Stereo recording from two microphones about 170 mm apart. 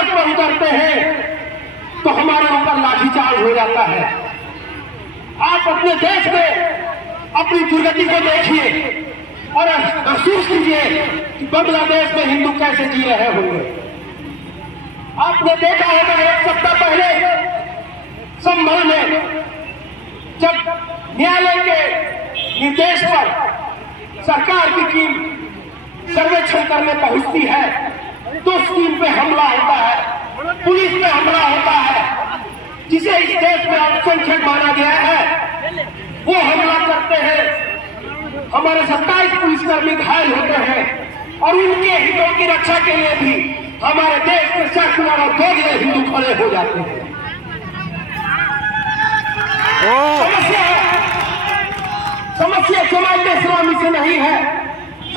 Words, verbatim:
उतरते हैं तो हमारे ऊपर लाठीचार्ज हो जाता है। आप अपने देश में अपनी दुर्गति को देखिए और महसूस कीजिए कि बांग्लादेश में हिंदू कैसे जी रहे होंगे। आपने देखा होगा एक सप्ताह पहले संभल में जब न्यायालय के निर्देश पर सरकार की टीम सर्वेक्षण करने पहुंचती है तो उस टीम पे हमला होता है, पुलिस पे हमला होता है, जिसे इस देश में अल्पसंख्यक माना गया है। वो हमला करते हैं, हमारे सत्ताईस पुलिसकर्मी घायल होते हैं और उनके हितों की रक्षा के लिए भी हमारे देश में सैकड़ों और दोगुने हिंदू खड़े हो जाते हैं। समस्या समस्या जमात इस्लामी से नहीं है,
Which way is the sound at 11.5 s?
45° left (ahead or behind).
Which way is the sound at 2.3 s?
40° left (ahead or behind).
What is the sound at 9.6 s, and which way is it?
A man's voice, 45° left (ahead or behind).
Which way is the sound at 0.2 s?
40° left (ahead or behind).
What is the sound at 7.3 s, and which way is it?
A man's voice, 45° left (ahead or behind).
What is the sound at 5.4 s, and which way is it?
A man's voice, 10° left (ahead or behind).